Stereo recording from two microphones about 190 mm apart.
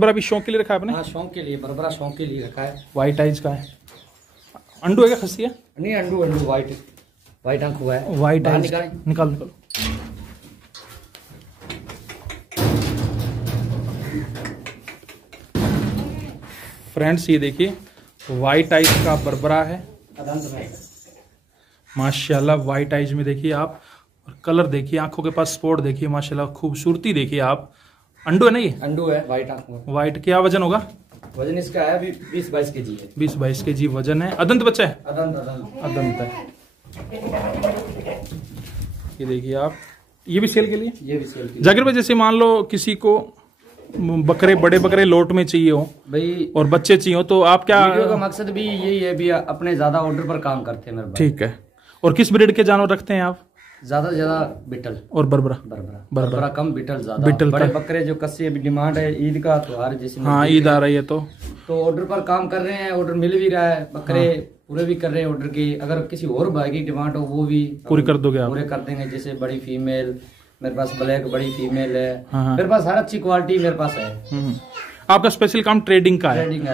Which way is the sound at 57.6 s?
Centre (ahead or behind).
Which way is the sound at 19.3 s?
Centre (ahead or behind).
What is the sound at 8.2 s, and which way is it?
Speech, centre (ahead or behind).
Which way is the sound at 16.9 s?
Centre (ahead or behind).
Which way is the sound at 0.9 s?
35° right (ahead or behind).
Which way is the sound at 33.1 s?
Centre (ahead or behind).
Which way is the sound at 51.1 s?
10° right (ahead or behind).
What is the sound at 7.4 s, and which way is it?
Speech, 50° right (ahead or behind).